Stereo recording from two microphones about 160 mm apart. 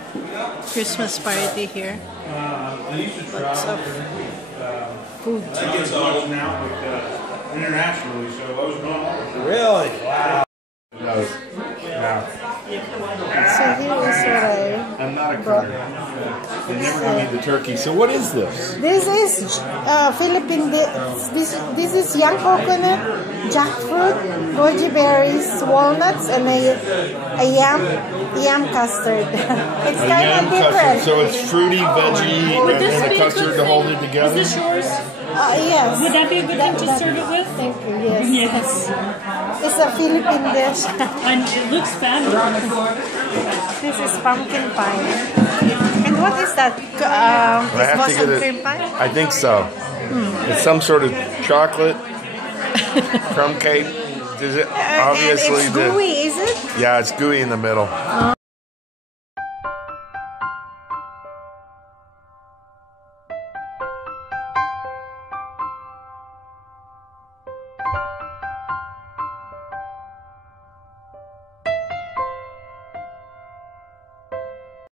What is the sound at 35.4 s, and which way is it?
Speech, 30° left (ahead or behind).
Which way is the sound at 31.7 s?
35° right (ahead or behind).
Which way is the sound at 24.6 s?
20° left (ahead or behind).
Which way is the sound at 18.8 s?
20° left (ahead or behind).